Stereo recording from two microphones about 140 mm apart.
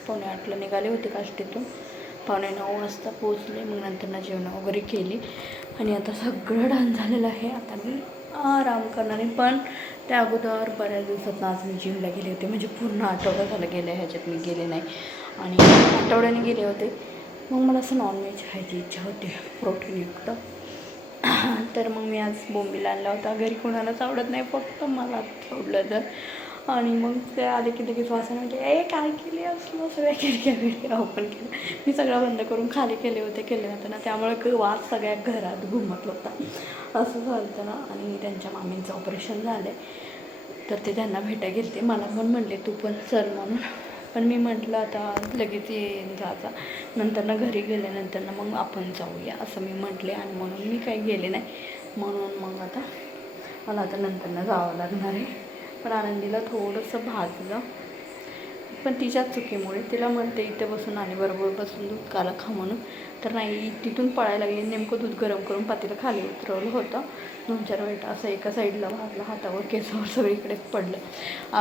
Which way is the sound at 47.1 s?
10° right (ahead or behind).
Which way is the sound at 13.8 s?
5° right (ahead or behind).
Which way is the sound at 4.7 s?
Centre (ahead or behind).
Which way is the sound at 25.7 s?
5° right (ahead or behind).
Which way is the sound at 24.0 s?
Centre (ahead or behind).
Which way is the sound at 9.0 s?
Centre (ahead or behind).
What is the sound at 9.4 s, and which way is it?
A woman's voice, 15° right (ahead or behind).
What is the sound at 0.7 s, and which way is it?
A woman's voice, 10° right (ahead or behind).